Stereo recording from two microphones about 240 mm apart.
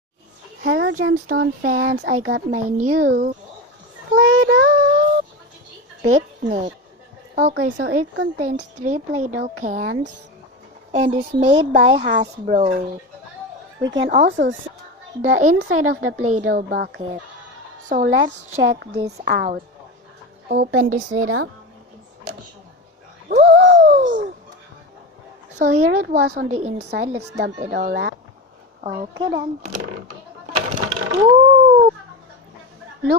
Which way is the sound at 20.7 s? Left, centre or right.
Right.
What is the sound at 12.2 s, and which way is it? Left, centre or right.
Speech, right.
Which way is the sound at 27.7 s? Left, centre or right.
Right.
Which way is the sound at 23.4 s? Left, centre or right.
Right.